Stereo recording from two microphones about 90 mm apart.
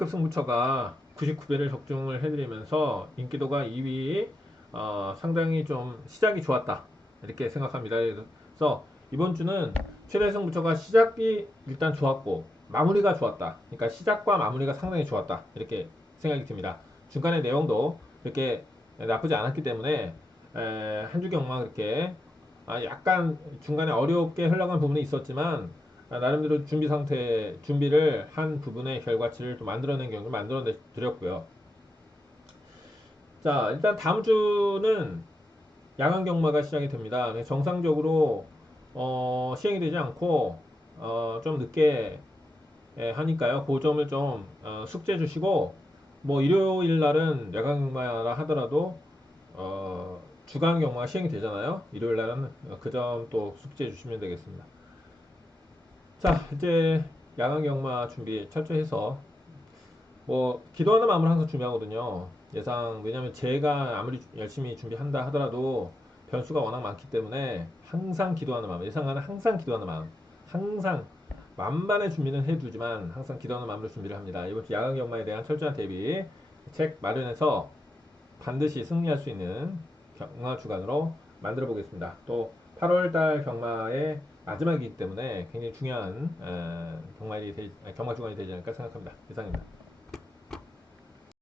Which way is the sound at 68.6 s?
40° right (ahead or behind).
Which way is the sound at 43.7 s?
30° right (ahead or behind).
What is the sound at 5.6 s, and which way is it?
Speech, 35° right (ahead or behind).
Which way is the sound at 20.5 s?
35° right (ahead or behind).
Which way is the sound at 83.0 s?
15° right (ahead or behind).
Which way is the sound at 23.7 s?
40° right (ahead or behind).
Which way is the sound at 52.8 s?
45° right (ahead or behind).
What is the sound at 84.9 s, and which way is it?
Speech, 40° right (ahead or behind).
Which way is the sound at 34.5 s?
35° right (ahead or behind).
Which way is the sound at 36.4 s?
40° right (ahead or behind).